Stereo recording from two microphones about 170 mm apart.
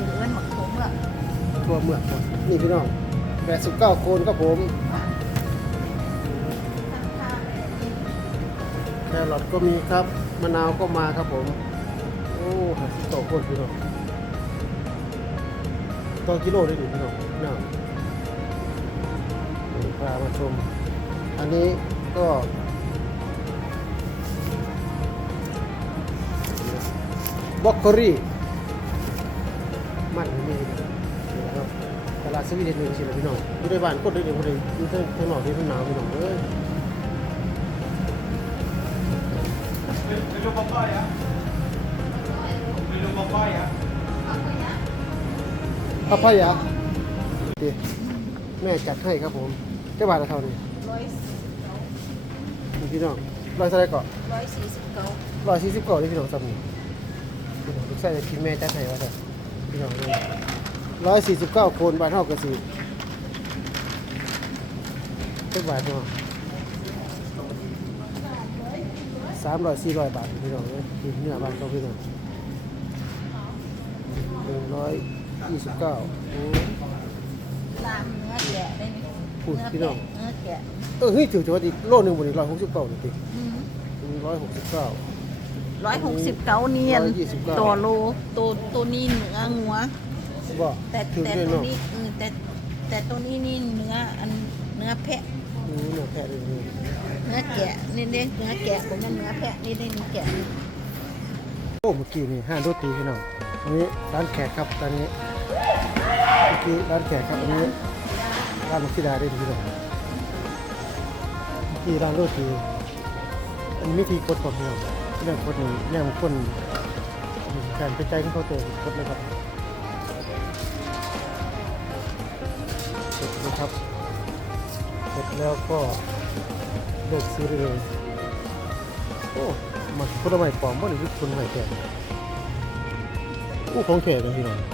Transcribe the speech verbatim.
เงินหมดทุ่งละทั่วเมืองหมดนี่พี่น้องแปดสิบเก้าโคนครับผมแครอทก็มีครับมะนาวก็มาครับผมโอ้ห้าสิบเก้าโคนพี่น้องต่อกิโลได้ดูพี่น้องน้ำพามาชมอันนี้ก็บล็อกโคลี่มันนี่นะครับตลาดสวีเดนหนึ่งสิพี่น้องอยู่ในบ้านก็ได้เดี๋ยวพอดีอยู่ที่ข้างนอกที่มันหนาวพี่น้องเอ้ยไม่รู้บอกว่าอ่ะไม่รู้บอกว่าอ่ะปะพายะดีแม่จัดให้ครับผมได้บาทละเท่านี้ร้อยพี่น้องร้อยเท่าไรก่อนร้อยสี่สิบเก้าร้อยสี่สิบเก้าที่พี่น้องจำนี่พี่น้องลูกชายจะกินแม่จัดให้ว่าแต่พี่น้องเลยร้อยสี่สิบเก้าโคนบาทเท่ากันสิได้บาทเนาะสามร้อยสี่ร้อยบาทพี่น้องเลยกินเนื้อบาทเขาพี่น้องหนึ่งร้อยยี่สิบเก้าโอ้ลามเนื้อแกะได้ไหมพูดพี่น้องเนื้อแกะเออเฮ้ยถือถือว่าดีโลหนึ่งบนอีกร้อยหกสิบเก้าจริงร้อยหกสิบเก้าร้อยหกสิบเก้าเนียนตัวโลตัวตัวนี้เนื้องัวแต่แต่ตัวนี้แต่แต่ตัวนี้นี่เนื้ออันเนื้อแพะเนื้อแพะเลยเนื้อแกะนี่เด้เนื้อแกะผมนั่นเนื้อแพะนี่ได้เนื้อแกะโอ้เมื่อกี้นี่ห้าโรตีพี่น้องอันนี้ร้านแขกครับตอนนี้เมื่อกี้ร้านแขกครับอันนี้ร้านมักซิดาได้พี่น้องเมื่อกี้ร้านโรตีอันนี้ไม่ทีกดผมพี่น้องเรื่องกดหนึ่งแง่ของคนการไปใจที่เขาเตะกดเลยครับเสร็จนะครับเสร็จแล้วก็เลิกซื้อได้เลยโอ้มันผลไม้ปลอมมันหรือผลไม้แก่อู้ของแก่เลยพี่น้อง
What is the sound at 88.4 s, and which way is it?
Speech, 30° left (ahead or behind).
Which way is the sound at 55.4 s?
10° left (ahead or behind).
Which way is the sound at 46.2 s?
35° left (ahead or behind).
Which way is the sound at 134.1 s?
35° left (ahead or behind).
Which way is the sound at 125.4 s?
20° left (ahead or behind).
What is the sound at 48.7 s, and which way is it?
Speech, 20° left (ahead or behind).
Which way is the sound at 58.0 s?
10° left (ahead or behind).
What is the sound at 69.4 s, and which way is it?
Speech, 20° left (ahead or behind).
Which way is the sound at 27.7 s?
5° left (ahead or behind).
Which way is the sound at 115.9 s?
Centre (ahead or behind).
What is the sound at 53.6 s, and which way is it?
Speech, 10° left (ahead or behind).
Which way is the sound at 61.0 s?
25° left (ahead or behind).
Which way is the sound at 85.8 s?
10° left (ahead or behind).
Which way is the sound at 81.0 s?
15° left (ahead or behind).